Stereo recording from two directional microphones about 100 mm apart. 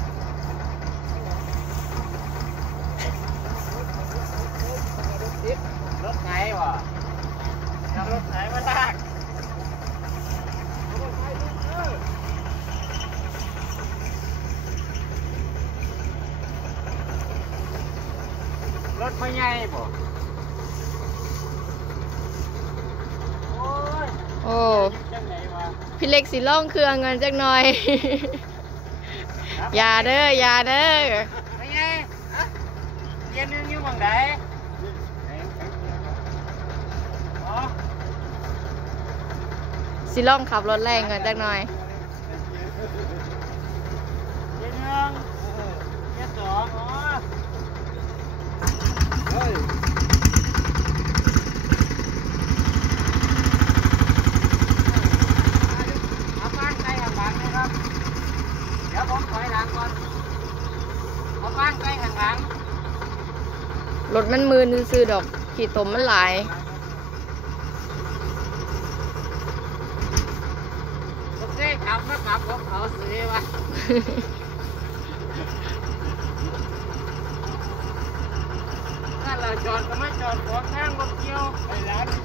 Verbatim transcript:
รถไงวะจะรถไหนมาลากรถไม่ใหญ่บ่โอ้พี่เล็กสิล่องเครื่องเงินจักหน่อยอย่าเด้ออย่าเด้อไม่ใหญ่เย็นนึงอยู่บังไดสิล่องขับรถแรงเงินจักหน่อยเย็นนึงเย็นสองอ๋อเฮ้ยเอาบ้านใกล้ห่างๆนะครับเดี๋ยวผมถอยหลังก่อนเอาบ้านใกล้ห่างๆรถมันมือซื้อดอกขี่ตมมันหลายโอเคขับมาขับผมเขาซื้อวะถ้าเราจอดก็ไม่จอดขวางทางรถเกี่ยวไปร้าน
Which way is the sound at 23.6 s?
15° left (ahead or behind).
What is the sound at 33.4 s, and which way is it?
Vehicle, 15° left (ahead or behind).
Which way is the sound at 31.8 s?
20° left (ahead or behind).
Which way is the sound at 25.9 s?
Centre (ahead or behind).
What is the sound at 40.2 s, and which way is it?
Speech, 15° right (ahead or behind).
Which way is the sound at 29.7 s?
5° right (ahead or behind).